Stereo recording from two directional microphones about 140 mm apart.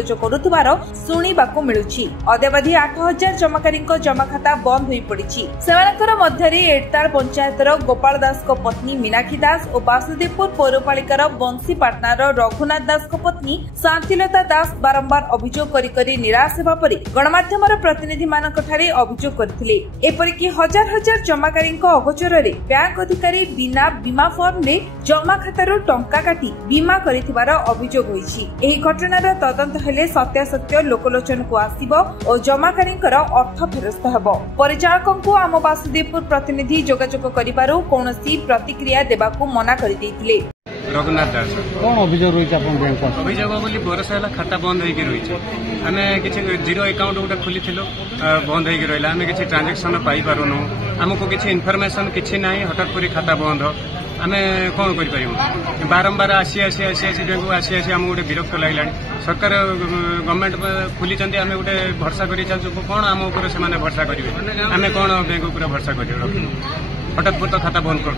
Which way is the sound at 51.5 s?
Centre (ahead or behind).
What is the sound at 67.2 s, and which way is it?
A man's voice, centre (ahead or behind).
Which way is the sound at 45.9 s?
Centre (ahead or behind).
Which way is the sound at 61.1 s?
Centre (ahead or behind).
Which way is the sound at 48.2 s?
Centre (ahead or behind).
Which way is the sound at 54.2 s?
Centre (ahead or behind).